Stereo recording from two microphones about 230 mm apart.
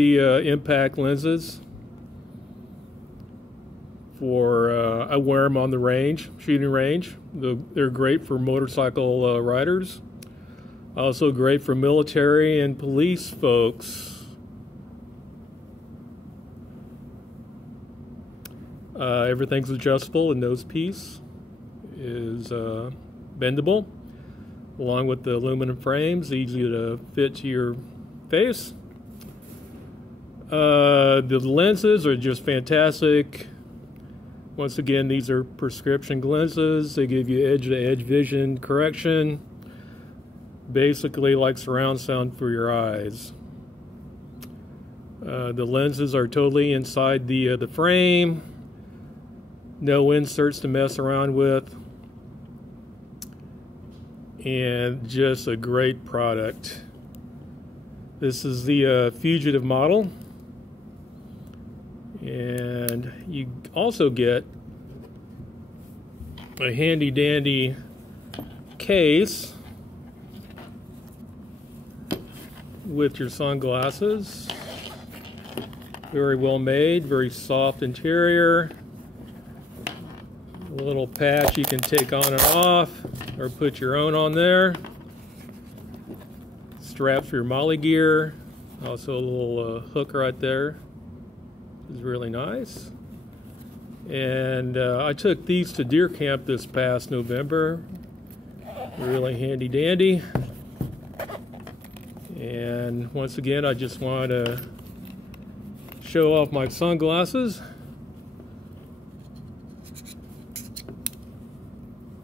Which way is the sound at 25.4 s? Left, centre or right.
Centre.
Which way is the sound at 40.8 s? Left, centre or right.
Centre.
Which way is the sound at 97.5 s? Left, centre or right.
Left.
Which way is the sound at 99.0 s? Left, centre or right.
Centre.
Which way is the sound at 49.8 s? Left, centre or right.
Centre.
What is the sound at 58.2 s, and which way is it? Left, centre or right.
Speech, centre.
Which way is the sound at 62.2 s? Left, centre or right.
Centre.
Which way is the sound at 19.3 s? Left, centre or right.
Centre.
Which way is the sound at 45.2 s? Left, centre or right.
Centre.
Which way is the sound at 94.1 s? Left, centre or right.
Centre.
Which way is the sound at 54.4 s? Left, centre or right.
Centre.